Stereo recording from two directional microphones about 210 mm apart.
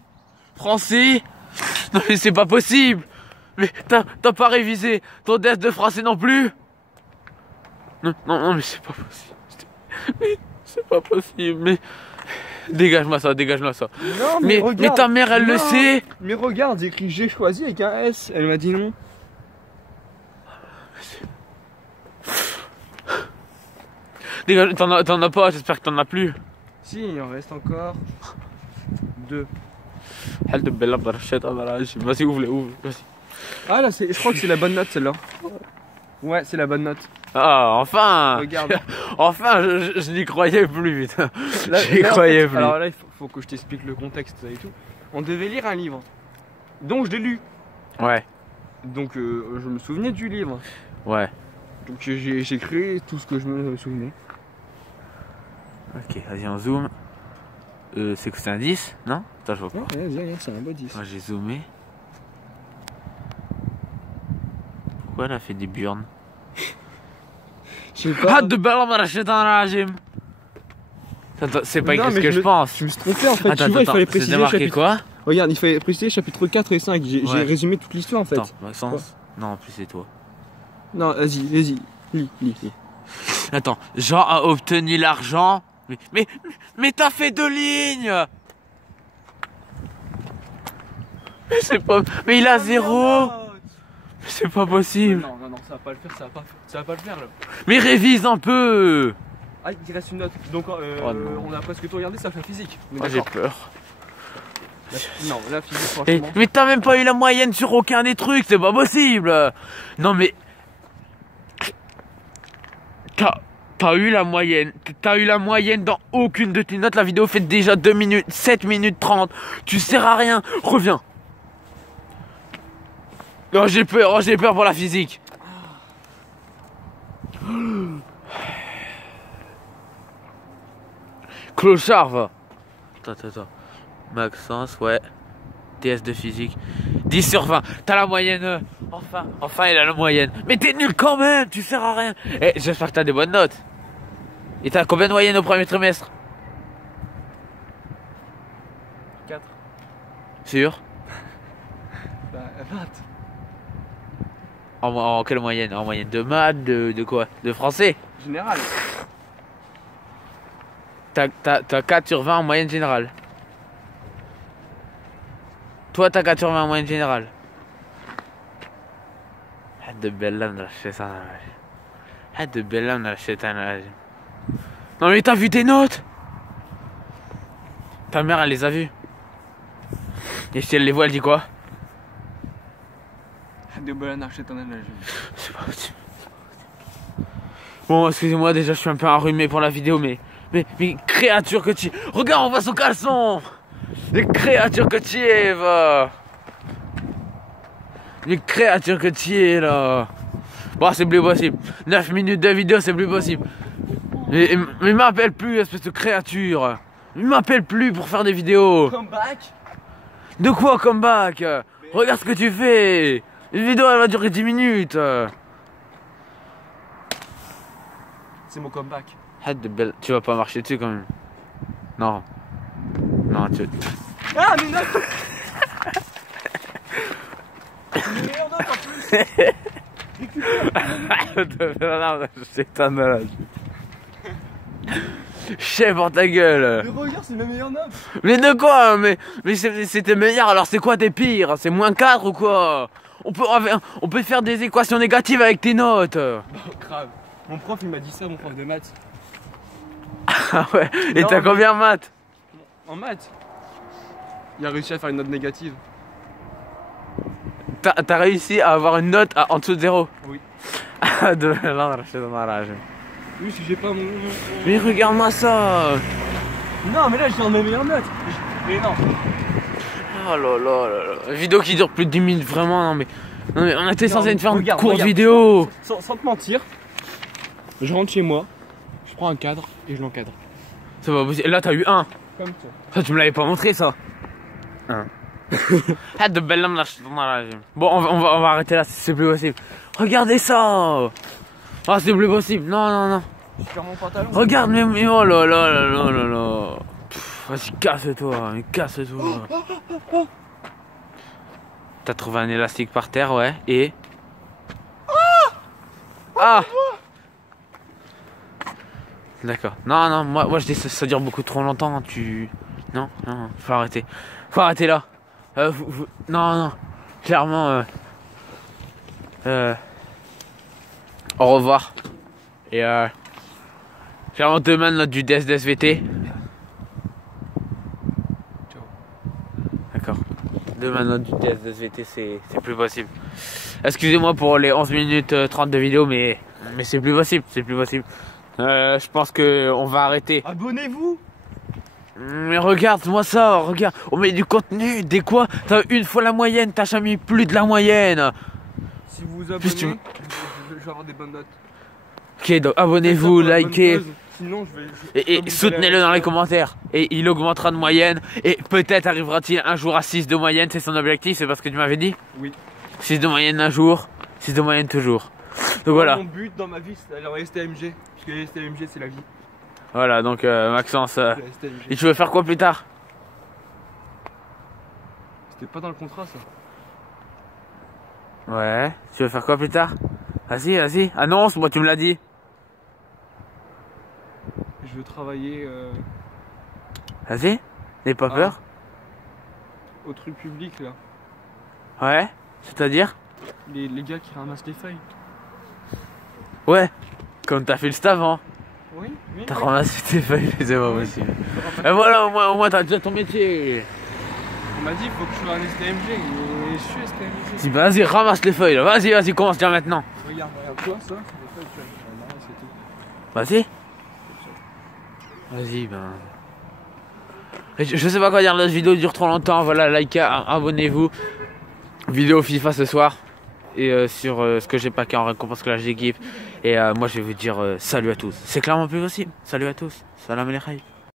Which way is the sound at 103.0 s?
Centre (ahead or behind).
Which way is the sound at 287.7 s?
5° left (ahead or behind).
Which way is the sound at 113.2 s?
Centre (ahead or behind).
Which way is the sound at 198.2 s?
Centre (ahead or behind).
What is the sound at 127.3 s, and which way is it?
Gasp, centre (ahead or behind).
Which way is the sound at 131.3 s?
5° left (ahead or behind).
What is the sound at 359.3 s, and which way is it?
Speech, 5° left (ahead or behind).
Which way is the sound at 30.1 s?
Centre (ahead or behind).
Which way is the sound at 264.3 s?
5° left (ahead or behind).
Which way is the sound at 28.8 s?
10° left (ahead or behind).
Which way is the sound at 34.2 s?
10° left (ahead or behind).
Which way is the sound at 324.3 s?
5° left (ahead or behind).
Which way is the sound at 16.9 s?
25° right (ahead or behind).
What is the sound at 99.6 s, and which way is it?
Speech, 10° right (ahead or behind).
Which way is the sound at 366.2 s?
5° right (ahead or behind).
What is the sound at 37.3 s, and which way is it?
Speech, 5° left (ahead or behind).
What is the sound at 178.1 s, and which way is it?
Speech, 5° right (ahead or behind).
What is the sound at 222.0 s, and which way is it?
Speech, 5° left (ahead or behind).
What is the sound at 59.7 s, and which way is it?
Speech, 35° left (ahead or behind).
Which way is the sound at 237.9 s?
Centre (ahead or behind).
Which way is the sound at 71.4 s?
Centre (ahead or behind).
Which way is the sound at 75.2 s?
20° left (ahead or behind).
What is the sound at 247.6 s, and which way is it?
Speech, 15° right (ahead or behind).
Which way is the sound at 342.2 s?
10° left (ahead or behind).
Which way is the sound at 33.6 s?
25° right (ahead or behind).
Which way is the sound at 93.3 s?
15° right (ahead or behind).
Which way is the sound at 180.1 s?
5° left (ahead or behind).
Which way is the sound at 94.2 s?
5° left (ahead or behind).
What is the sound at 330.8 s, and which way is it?
Speech, 15° right (ahead or behind).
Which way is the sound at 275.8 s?
10° right (ahead or behind).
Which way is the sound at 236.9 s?
15° right (ahead or behind).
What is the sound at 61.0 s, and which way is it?
A man's voice, centre (ahead or behind).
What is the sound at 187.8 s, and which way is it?
Speech, 5° right (ahead or behind).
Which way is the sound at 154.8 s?
Centre (ahead or behind).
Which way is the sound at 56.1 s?
10° left (ahead or behind).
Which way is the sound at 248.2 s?
35° right (ahead or behind).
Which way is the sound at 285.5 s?
20° right (ahead or behind).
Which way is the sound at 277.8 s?
40° right (ahead or behind).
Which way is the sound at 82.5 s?
Centre (ahead or behind).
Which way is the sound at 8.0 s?
5° left (ahead or behind).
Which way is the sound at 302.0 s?
Centre (ahead or behind).